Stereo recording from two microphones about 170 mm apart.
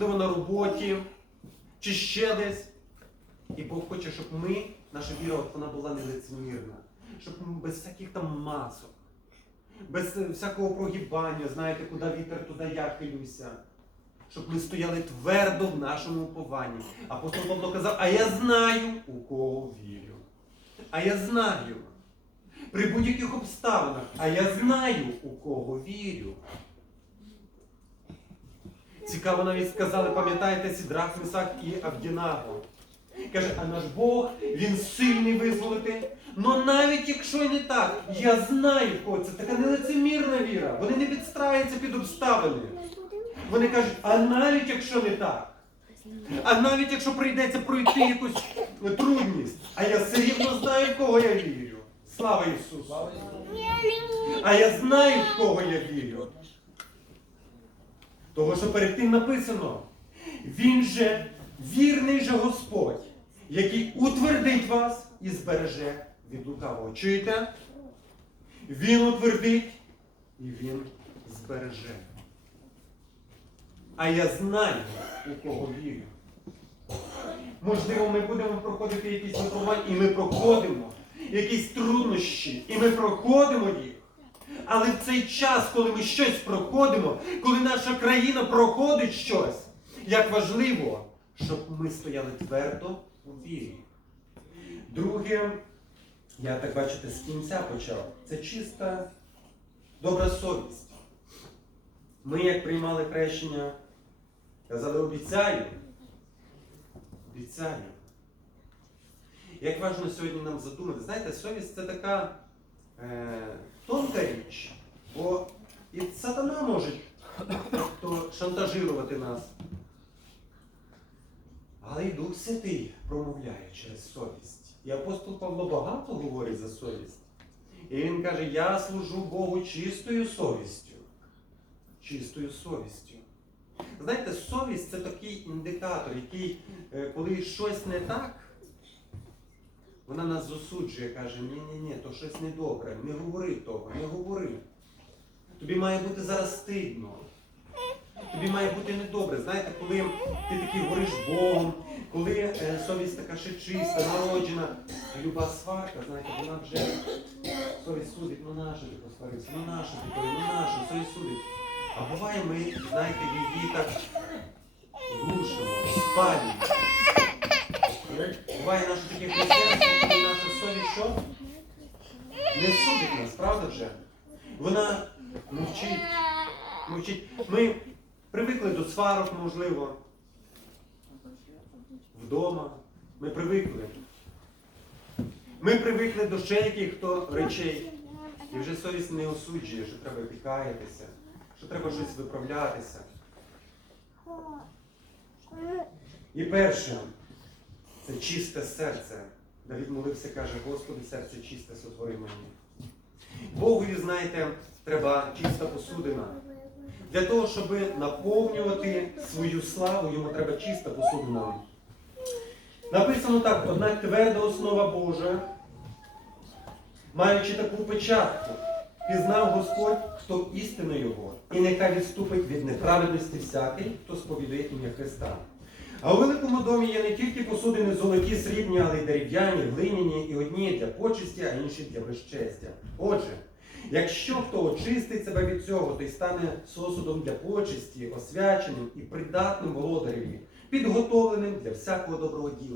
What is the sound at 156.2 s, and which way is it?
Baby cry, 35° right (ahead or behind).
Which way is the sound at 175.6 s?
30° right (ahead or behind).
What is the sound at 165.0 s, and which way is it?
Baby cry, 35° right (ahead or behind).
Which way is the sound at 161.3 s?
40° right (ahead or behind).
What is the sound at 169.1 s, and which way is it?
A child's voice, 5° right (ahead or behind).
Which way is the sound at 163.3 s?
40° right (ahead or behind).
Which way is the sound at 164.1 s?
25° right (ahead or behind).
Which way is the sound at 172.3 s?
40° right (ahead or behind).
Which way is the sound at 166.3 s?
20° right (ahead or behind).